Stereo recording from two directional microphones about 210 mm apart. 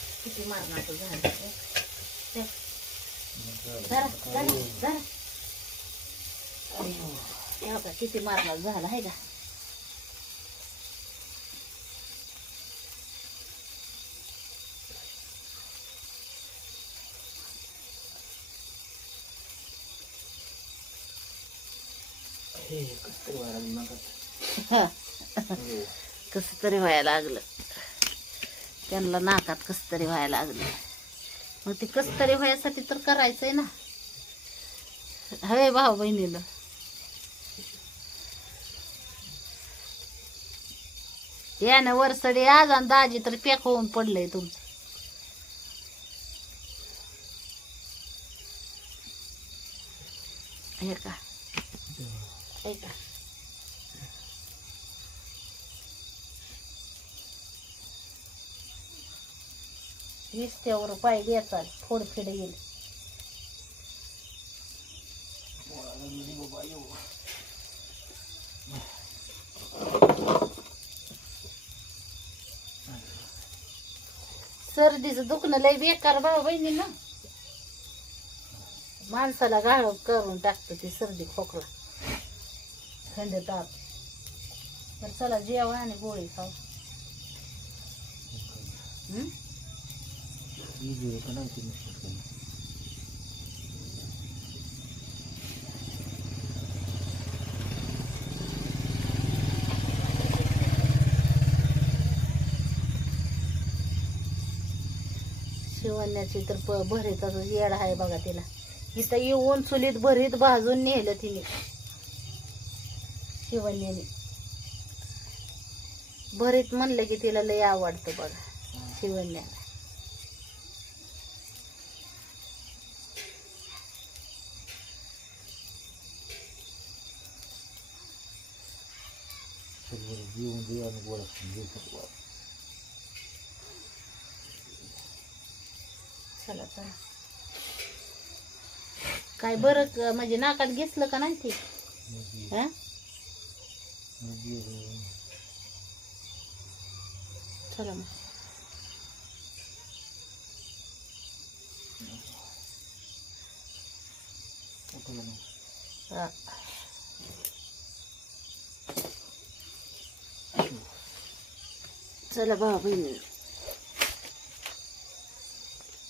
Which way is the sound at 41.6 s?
5° left (ahead or behind).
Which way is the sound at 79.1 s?
15° right (ahead or behind).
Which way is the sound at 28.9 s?
5° right (ahead or behind).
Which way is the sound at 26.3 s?
5° right (ahead or behind).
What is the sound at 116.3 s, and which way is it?
Speech, 15° right (ahead or behind).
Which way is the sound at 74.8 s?
20° right (ahead or behind).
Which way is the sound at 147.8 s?
15° right (ahead or behind).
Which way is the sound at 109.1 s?
10° right (ahead or behind).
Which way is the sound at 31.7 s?
5° left (ahead or behind).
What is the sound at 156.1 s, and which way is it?
Insect, 15° right (ahead or behind).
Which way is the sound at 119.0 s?
15° right (ahead or behind).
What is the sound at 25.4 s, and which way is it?
Snake, 15° right (ahead or behind).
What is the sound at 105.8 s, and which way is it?
Speech, 15° right (ahead or behind).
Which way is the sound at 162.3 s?
15° right (ahead or behind).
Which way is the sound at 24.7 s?
30° right (ahead or behind).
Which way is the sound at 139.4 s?
Centre (ahead or behind).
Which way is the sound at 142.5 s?
35° right (ahead or behind).